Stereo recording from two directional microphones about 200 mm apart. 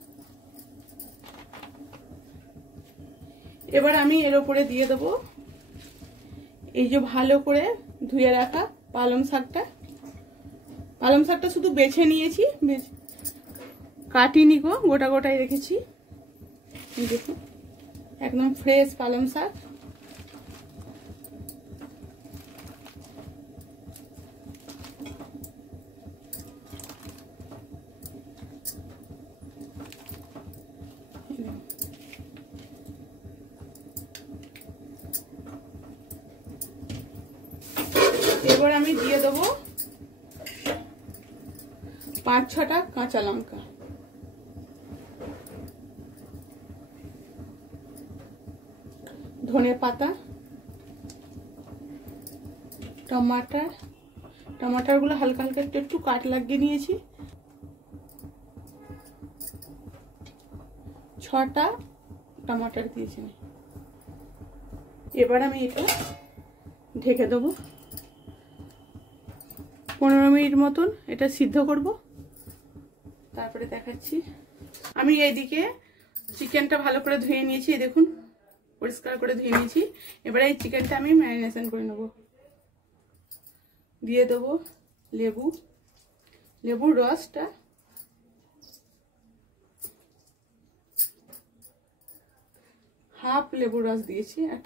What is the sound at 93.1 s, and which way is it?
Speech, 45° right (ahead or behind).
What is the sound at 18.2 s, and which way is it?
A woman's voice, 30° right (ahead or behind).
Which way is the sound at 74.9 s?
45° right (ahead or behind).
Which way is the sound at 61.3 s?
30° right (ahead or behind).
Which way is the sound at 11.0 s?
30° right (ahead or behind).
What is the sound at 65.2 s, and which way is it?
A woman's voice, 10° right (ahead or behind).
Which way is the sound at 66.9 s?
15° right (ahead or behind).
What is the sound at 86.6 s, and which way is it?
Speech, 50° right (ahead or behind).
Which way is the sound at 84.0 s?
45° right (ahead or behind).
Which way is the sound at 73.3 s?
10° right (ahead or behind).